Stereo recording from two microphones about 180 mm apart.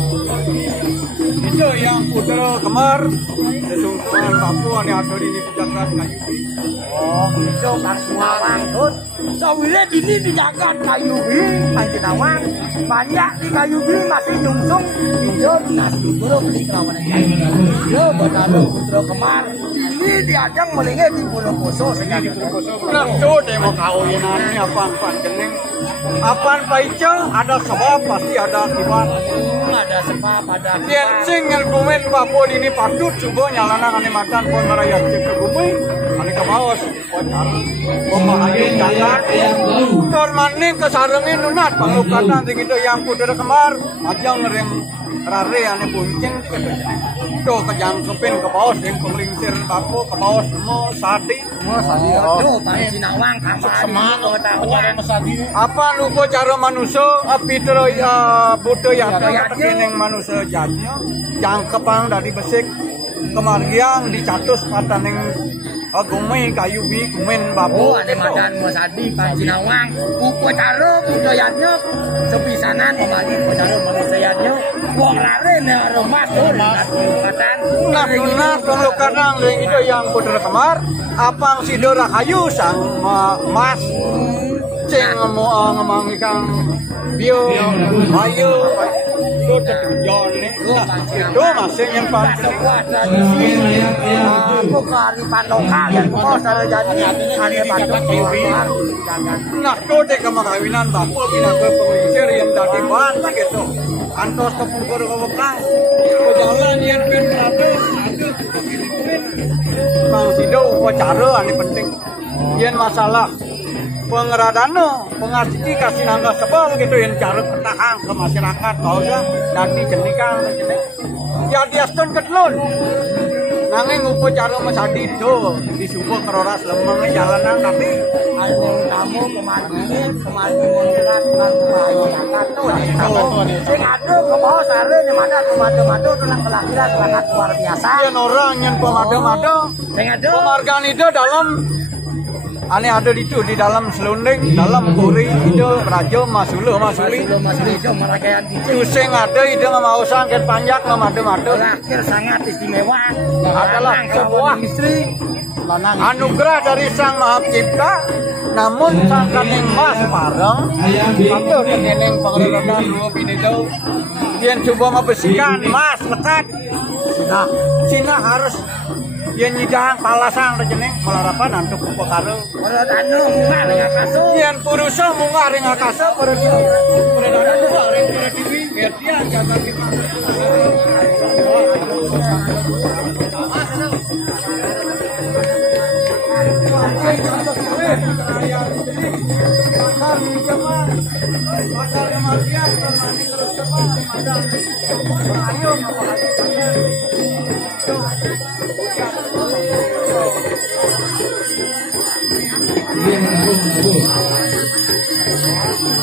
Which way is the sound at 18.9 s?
30° right (ahead or behind).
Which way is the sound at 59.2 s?
60° right (ahead or behind).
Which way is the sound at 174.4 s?
10° right (ahead or behind).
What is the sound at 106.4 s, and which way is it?
Speech, 30° right (ahead or behind).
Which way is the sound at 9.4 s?
35° right (ahead or behind).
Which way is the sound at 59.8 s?
15° right (ahead or behind).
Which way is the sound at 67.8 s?
60° right (ahead or behind).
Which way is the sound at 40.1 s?
5° right (ahead or behind).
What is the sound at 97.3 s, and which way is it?
Speech, 20° right (ahead or behind).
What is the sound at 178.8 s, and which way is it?
Speech, 55° right (ahead or behind).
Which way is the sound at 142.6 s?
5° left (ahead or behind).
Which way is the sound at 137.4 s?
20° right (ahead or behind).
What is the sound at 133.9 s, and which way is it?
Speech, 25° right (ahead or behind).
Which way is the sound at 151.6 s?
55° right (ahead or behind).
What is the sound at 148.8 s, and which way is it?
Speech, 5° left (ahead or behind).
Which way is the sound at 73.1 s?
50° right (ahead or behind).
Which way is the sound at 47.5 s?
Centre (ahead or behind).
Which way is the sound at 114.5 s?
Centre (ahead or behind).